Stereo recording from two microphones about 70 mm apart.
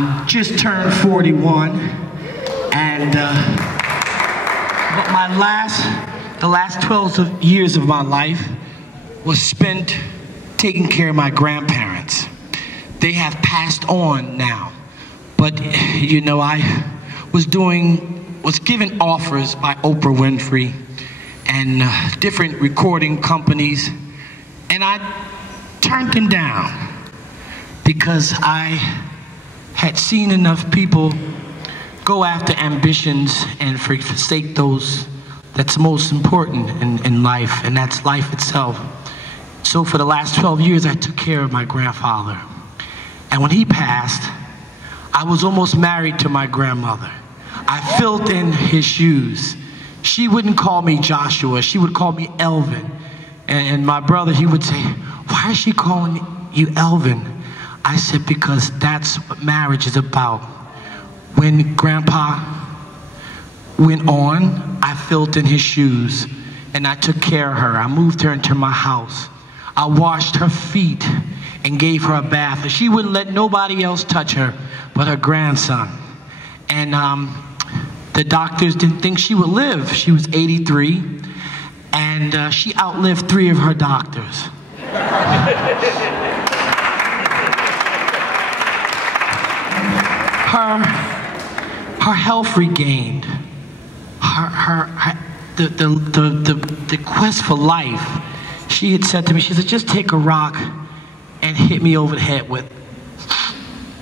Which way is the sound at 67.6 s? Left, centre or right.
Right.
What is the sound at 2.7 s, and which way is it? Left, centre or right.
Music, right.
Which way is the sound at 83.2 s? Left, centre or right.
Right.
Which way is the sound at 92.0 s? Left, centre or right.
Right.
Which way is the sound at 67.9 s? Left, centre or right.
Right.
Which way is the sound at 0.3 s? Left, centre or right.
Right.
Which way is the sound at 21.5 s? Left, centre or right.
Right.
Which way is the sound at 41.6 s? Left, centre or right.
Right.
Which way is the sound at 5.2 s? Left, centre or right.
Right.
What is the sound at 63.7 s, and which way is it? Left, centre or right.
A man's voice, right.